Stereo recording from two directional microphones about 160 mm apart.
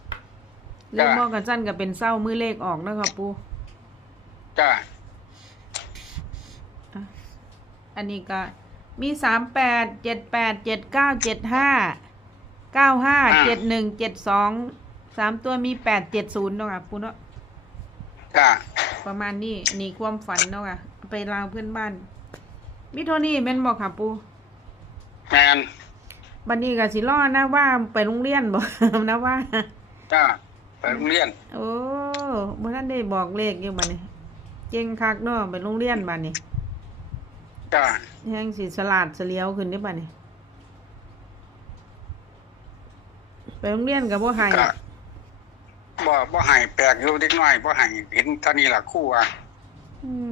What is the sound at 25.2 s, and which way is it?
Speech, 90° left.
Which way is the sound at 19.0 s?
5° left (ahead or behind).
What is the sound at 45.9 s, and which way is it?
A man's voice, 90° left.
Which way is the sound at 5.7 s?
90° left.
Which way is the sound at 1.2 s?
10° right (ahead or behind).